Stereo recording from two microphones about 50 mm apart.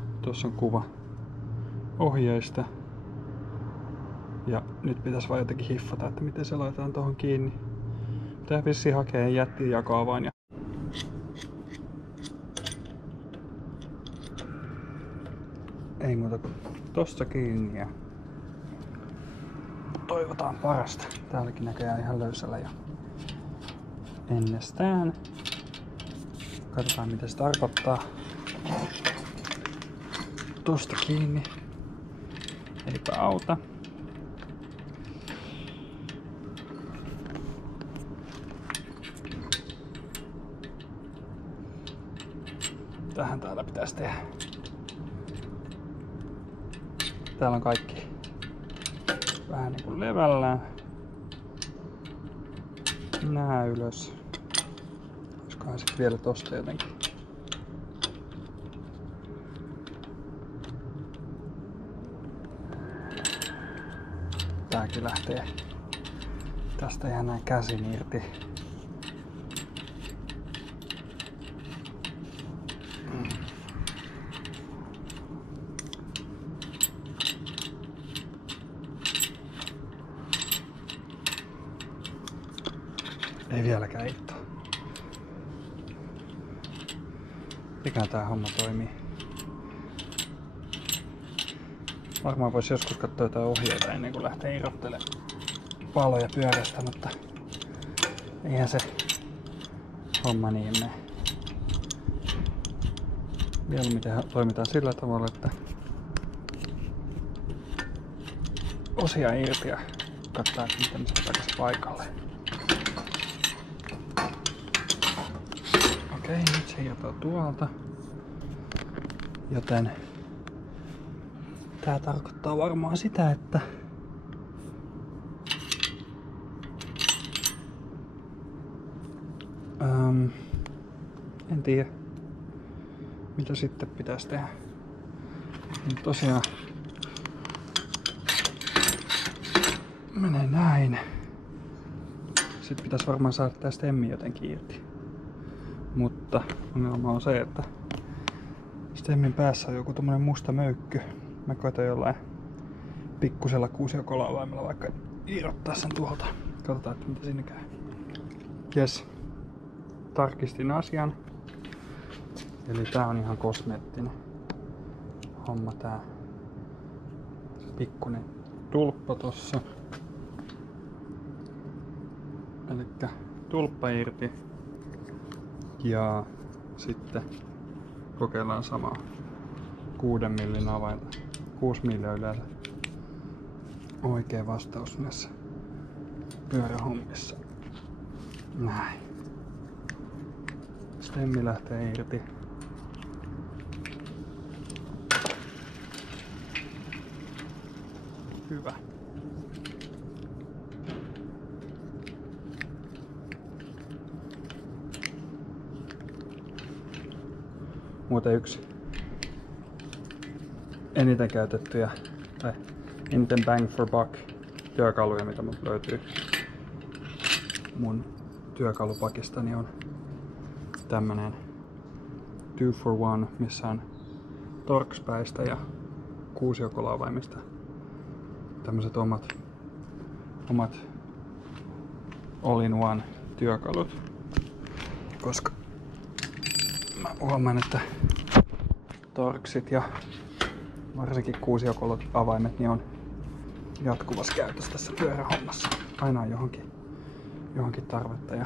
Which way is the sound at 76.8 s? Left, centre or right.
Centre.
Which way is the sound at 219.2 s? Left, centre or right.
Left.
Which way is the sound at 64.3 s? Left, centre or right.
Centre.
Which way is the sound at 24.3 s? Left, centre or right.
Centre.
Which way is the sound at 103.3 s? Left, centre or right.
Centre.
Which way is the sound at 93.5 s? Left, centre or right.
Centre.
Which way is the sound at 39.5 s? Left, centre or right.
Centre.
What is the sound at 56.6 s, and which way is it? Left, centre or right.
Mechanisms, centre.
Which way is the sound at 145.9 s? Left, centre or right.
Centre.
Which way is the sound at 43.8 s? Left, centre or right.
Centre.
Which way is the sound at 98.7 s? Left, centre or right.
Centre.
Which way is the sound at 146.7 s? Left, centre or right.
Centre.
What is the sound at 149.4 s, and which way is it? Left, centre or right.
Speech, left.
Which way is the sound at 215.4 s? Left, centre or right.
Centre.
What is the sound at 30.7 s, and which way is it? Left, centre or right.
Speech, centre.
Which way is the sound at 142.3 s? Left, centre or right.
Centre.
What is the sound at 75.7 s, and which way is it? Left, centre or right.
Mechanisms, centre.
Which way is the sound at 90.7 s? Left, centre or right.
Centre.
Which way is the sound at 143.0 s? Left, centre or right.
Centre.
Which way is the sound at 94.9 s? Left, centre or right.
Centre.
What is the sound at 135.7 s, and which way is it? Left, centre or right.
Mechanisms, centre.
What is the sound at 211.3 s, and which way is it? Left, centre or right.
A man's voice, left.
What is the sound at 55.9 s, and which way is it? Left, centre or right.
Speech, centre.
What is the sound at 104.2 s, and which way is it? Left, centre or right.
Speech, centre.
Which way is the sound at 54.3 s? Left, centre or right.
Centre.